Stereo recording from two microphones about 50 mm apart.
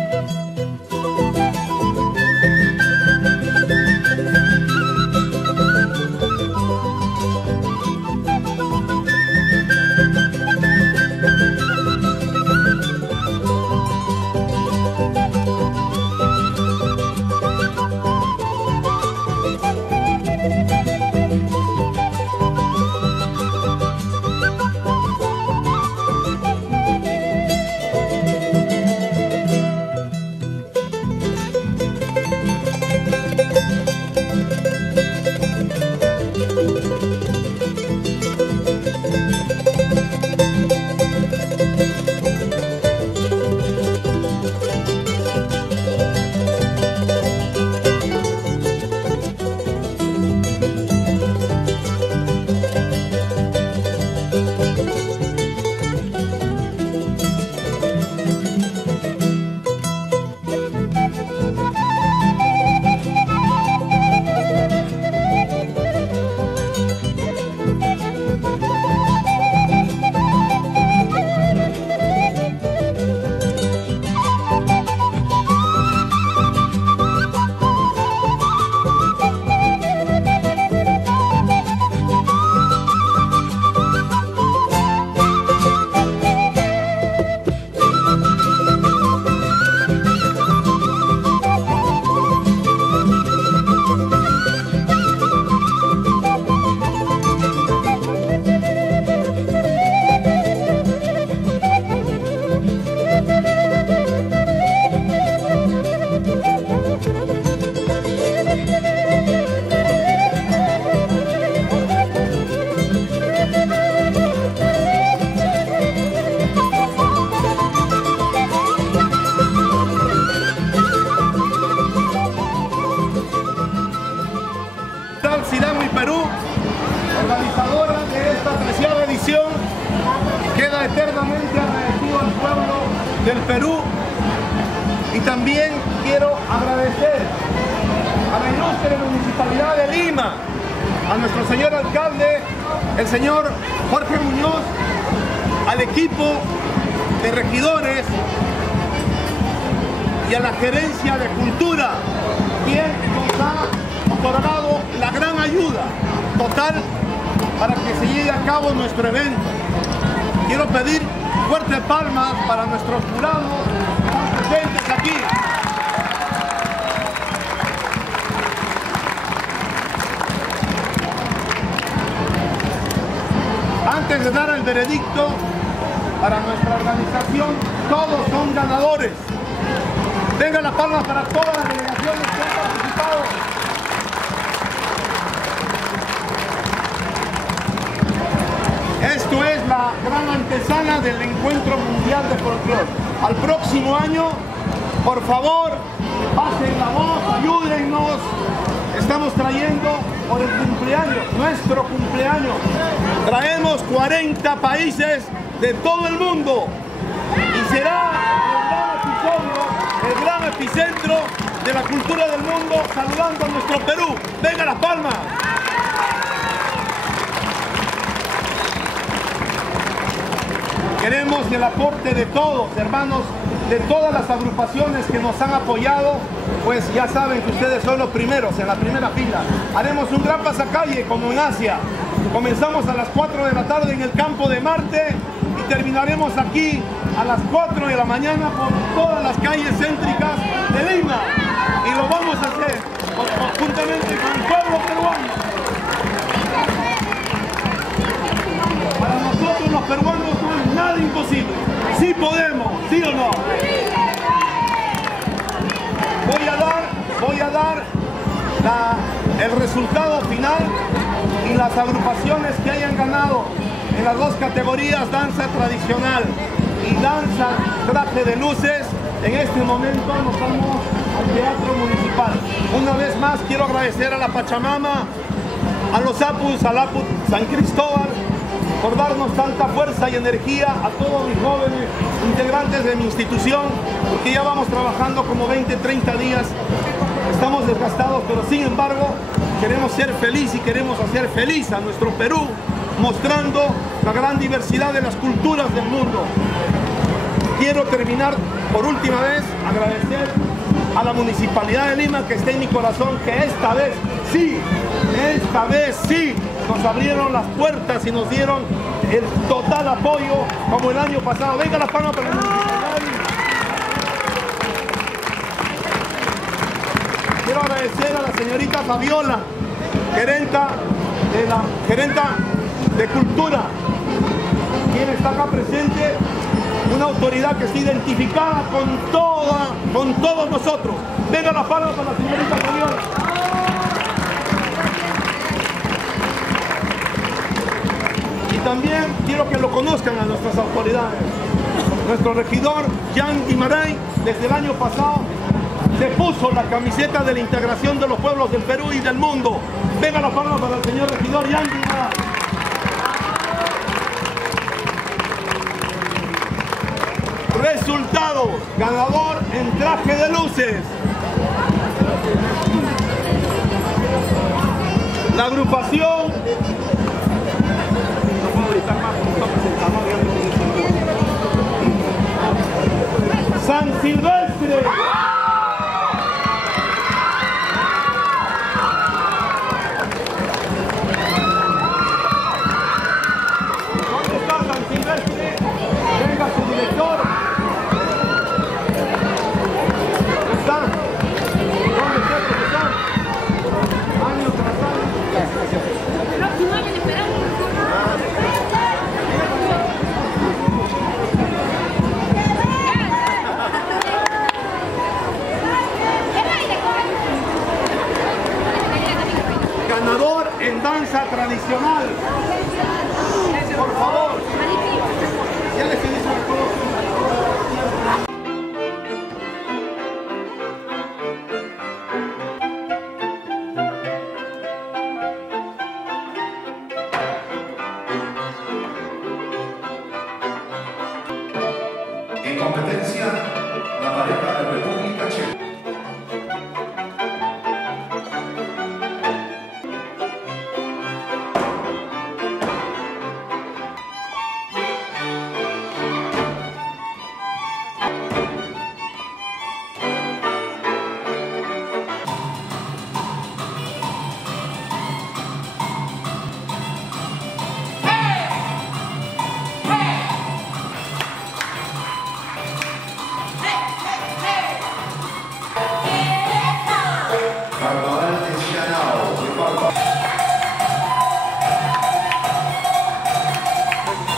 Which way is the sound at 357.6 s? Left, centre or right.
Left.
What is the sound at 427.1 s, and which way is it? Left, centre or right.
Music, centre.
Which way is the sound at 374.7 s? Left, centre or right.
Right.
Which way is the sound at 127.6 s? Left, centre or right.
Centre.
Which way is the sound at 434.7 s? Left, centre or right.
Left.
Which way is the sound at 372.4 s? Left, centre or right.
Centre.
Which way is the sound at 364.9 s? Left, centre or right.
Centre.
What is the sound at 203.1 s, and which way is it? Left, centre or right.
Speech, centre.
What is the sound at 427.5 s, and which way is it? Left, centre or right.
Music, left.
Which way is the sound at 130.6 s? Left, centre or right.
Centre.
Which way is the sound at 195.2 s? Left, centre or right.
Centre.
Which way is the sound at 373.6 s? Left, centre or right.
Centre.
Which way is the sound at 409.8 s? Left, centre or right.
Left.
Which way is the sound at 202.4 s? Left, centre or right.
Right.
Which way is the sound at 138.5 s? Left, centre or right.
Centre.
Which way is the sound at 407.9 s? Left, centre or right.
Centre.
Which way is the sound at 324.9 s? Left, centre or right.
Centre.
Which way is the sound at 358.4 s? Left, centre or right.
Centre.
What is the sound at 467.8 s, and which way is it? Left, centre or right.
Music, centre.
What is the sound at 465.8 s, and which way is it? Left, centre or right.
Music, centre.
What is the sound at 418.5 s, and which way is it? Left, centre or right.
Music, centre.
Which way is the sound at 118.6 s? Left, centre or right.
Centre.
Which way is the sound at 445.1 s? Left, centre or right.
Left.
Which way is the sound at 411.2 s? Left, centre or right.
Centre.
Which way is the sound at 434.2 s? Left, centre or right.
Centre.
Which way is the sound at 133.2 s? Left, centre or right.
Centre.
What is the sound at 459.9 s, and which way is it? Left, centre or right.
Music, centre.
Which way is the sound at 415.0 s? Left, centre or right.
Centre.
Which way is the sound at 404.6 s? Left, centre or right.
Centre.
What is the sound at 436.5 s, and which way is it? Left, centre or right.
Music, left.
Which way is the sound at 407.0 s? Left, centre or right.
Centre.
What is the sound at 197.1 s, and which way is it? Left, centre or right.
Speech, centre.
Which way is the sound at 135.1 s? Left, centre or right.
Centre.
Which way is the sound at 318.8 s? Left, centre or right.
Centre.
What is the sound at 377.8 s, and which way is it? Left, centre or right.
Run, right.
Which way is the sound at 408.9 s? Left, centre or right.
Centre.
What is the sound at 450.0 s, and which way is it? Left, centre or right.
Music, left.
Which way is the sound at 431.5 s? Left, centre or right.
Left.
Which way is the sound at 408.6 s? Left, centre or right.
Right.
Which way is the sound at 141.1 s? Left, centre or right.
Centre.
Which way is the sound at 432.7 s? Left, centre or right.
Centre.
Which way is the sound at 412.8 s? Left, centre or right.
Centre.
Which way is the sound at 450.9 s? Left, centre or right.
Left.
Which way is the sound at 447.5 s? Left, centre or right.
Left.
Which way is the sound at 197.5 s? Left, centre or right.
Centre.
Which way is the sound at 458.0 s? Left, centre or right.
Centre.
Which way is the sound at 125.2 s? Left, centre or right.
Centre.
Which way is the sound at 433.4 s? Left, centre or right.
Left.